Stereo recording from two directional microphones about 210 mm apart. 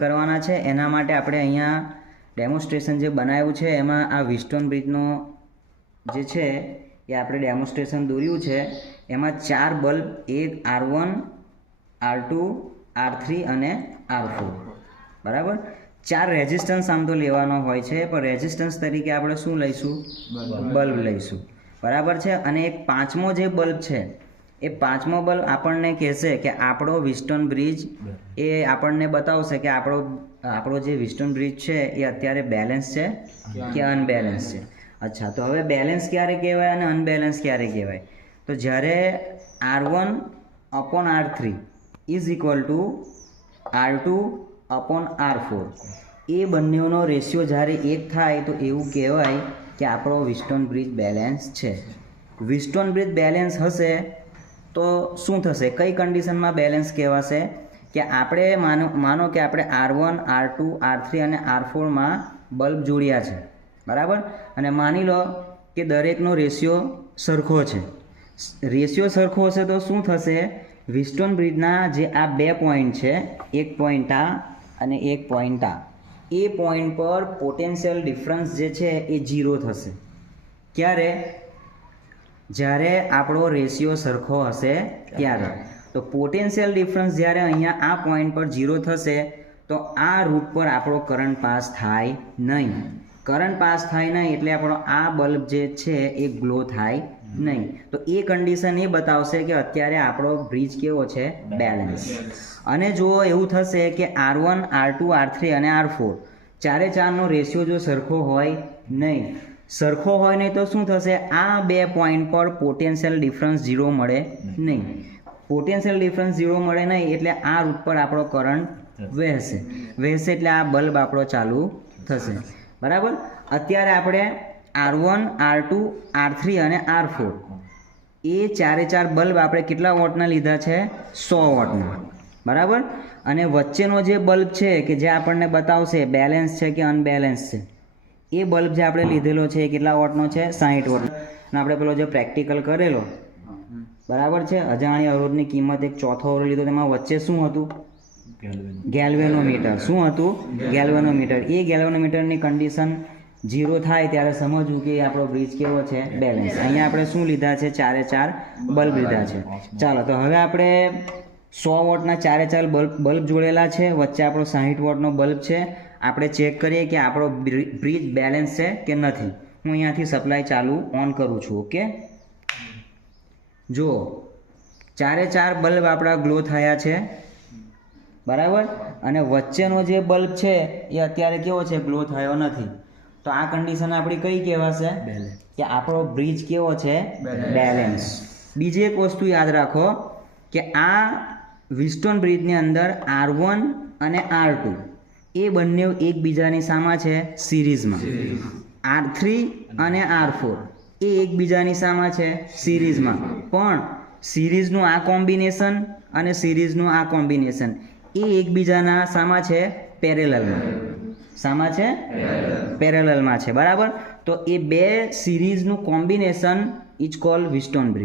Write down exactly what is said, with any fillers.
કરવાના છે. એના માટે આપણે અહીંયા ડેમોન્સ્ટ્રેશન જે બનાવ્યું છે એમાં આ વ્હીટસ્ટોન બ્રિજનો જે છે એ આપણે ડેમોન્સ્ટ્રેશન દોર્યું છે. એમાં ચાર બલ્બ, એક R one, R two, R three અને આર ફોર, બરાબર. ચાર રેઝિસ્ટન્સ આમ તો લેવાનો હોય છે, પણ રેઝિસ્ટન્સ તરીકે આપણે શું લઈશું? બલ્બ લઈશું, બરાબર છે. અને એક પાંચમો જે બલ્બ છે એ પાંચમો બલ્બ આપણને કહેશે કે આપણો વ્હીટસ્ટોન બ્રિજ એ આપણને બતાવશે કે આપણો આપણો જે વ્હીટસ્ટોન બ્રિજ છે એ અત્યારે બેલેન્સ છે કે અનબેલેન્સ છે. અચ્છા, તો હવે બેલેન્સ ક્યારે કહેવાય અને અનબેલેન્સ ક્યારે કહેવાય? તો જ્યારે R one upon R three is equal to R two upon R four, એ બંનેનો રેશિયો જ્યારે એક થાય તો એવું કહેવાય કે આપણો વ્હીટસ્ટોન બ્રિજ બેલેન્સ છે. વ્હીટસ્ટોન બ્રિજ બેલેન્સ હશે તો શું થશે? કઈ કન્ડિશનમાં બેલેન્સ કહેવાશે? કે આપણે માનો માનો કે આપણે R one, R two, R three અને આર ફોરમાં બલ્બ જોડ્યા છે, બરાબર. અને માની લો કે દરેકનો રેશિયો સરખો છે. રેશિયો સરખો હશે તો શું થશે? વ્હીટસ્ટોન બ્રિજના જે આ બે પોઈન્ટ છે, એક પોઈન્ટ આ અને એક પોઈન્ટ આ, એ પોઈન્ટ પર પોટેન્શિયલ ડિફરન્સ જે છે એ ઝીરો થશે. ક્યારે? જ્યારે આપણો રેશિયો સરખો હશે ત્યારે. તો પોટેન્શિયલ ડિફરન્સ જ્યારે અહીંયા આ પોઈન્ટ પર ઝીરો થશે તો આ રૂટ પર આપણો કરંટ પાસ થાય નહીં. કરંટ પાસ થાય નહીં એટલે આપણો આ બલ્બ જે છે એ ગ્લો થાય નહીં. તો એ કન્ડિશન એ બતાવશે કે અત્યારે આપણો બ્રિજ કેવો છે? બેલેન્સ. અને જો એવું થશે કે R one, R two, R three અને આર ફોર ચારે ચારનો રેશિયો જો સરખો હોય નહીં, સરખો હોય નહીં તો શું થશે? આ બે પોઈન્ટ પર પોટેન્શિયલ ડિફરન્સ ઝીરો મળે નહીં. પોટેન્શિયલ ડિફરન્સ ઝીરો મળે નહીં એટલે આ રૂટ પર આપણો કરંટ વહેશે વહેશે એટલે આ બલ્બ આપણો ચાલુ થશે, બરાબર. અત્યારે આપણે R one, R two, R three અને આર ફોર એ ચારે ચાર બલ્બ આપણે કેટલા વોટના લીધા છે? સો વોટના, બરાબર. અને વચ્ચેનો જે બલ્બ છે કે જે આપણને બતાવશે બેલેન્સ છે કે અનબેલેન્સ છે, એ બલ્બ જે આપણે લીધેલો છે એ કેટલા વોટનો છે? સાઠ વોટ. અને આપણે પેલો જે પ્રેક્ટિકલ કરેલો, બરાબર છે, અજાણી અવરોધની કિંમત એક ચોથો અવરોધ લીધો, તેમાં વચ્ચે શું હતું? ગેલ્વેનોમીટર. શું હતું? ગેલ્વેનોમીટર. એ ગેલ્વેનોમીટરની કન્ડિશન ઝીરો થાય ત્યારે સમજવું કે આપણો બ્રિજ કેવો છે? બેલેન્સ. અહીંયા આપણે શું લીધા છે? ચારે ચાર બલ્બ લીધા છે. ચાલો, તો હવે આપણે સો વોટના ચારે ચાર બલ્બ બલ્બ જોડેલા છે, વચ્ચે આપણો સાઠ વોટનો બલ્બ છે. આપણે ચેક કરીએ કે આપણો બ્રિજ બેલેન્સ છે કે નથી. હું અહીંયાથી સપ્લાય ચાલુ ઓન કરું છું. ઓકે, જુઓ ચારે ચાર બલ્બ આપણા ગ્લો થયા છે, બરાબર. અને વચ્ચેનો જે બલ્બ છે એ અત્યારે કેવો છે? ગ્લો થયો નથી. તો આ કન્ડિશન આપણી કઈ કહેવાશે? કે આપણો બ્રિજ કેવો છે? બેલેન્સ. બીજી એક વસ્તુ યાદ રાખો કે આ વ્હીટસ્ટોન બ્રિજની અંદર આર વન અને આર ટુ એ બંને એકબીજાની સામા છે? સિરીઝમાં. આર થ્રી અને આર ફોર એ એકબીજાની સામા છે? સિરીઝમાં. પણ સિરીઝનું આ કોમ્બિનેશન અને સિરીઝનું આ કોમ્બિનેશન એ એકબીજાના સામા છે? પેરેલલમાં. સામા છે? પેરેલલમાં છે, બરાબર. તો એ બે સિરીઝનું combination is called Wheatstone bridge.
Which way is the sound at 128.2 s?
50° right (ahead or behind).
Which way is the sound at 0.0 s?
55° right (ahead or behind).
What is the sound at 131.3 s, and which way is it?
A man's voice, 55° right (ahead or behind).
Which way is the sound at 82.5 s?
50° right (ahead or behind).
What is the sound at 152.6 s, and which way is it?
A man's voice, 45° right (ahead or behind).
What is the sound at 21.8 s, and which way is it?
Speech, 45° right (ahead or behind).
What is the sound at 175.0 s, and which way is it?
A man's voice, 50° right (ahead or behind).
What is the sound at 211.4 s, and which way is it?
Speech, 50° right (ahead or behind).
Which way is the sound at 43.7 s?
45° right (ahead or behind).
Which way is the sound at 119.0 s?
40° right (ahead or behind).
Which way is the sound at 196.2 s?
55° right (ahead or behind).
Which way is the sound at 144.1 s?
50° right (ahead or behind).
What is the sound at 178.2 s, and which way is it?
A man's voice, 50° right (ahead or behind).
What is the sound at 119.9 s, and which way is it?
A man's voice, 55° right (ahead or behind).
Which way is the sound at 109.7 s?
50° right (ahead or behind).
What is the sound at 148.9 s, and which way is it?
A man's voice, 50° right (ahead or behind).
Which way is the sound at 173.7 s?
55° right (ahead or behind).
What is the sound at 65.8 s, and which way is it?
Speech, 55° right (ahead or behind).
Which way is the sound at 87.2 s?
50° right (ahead or behind).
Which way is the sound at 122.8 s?
50° right (ahead or behind).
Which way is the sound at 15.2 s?
45° right (ahead or behind).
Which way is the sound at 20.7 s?
50° right (ahead or behind).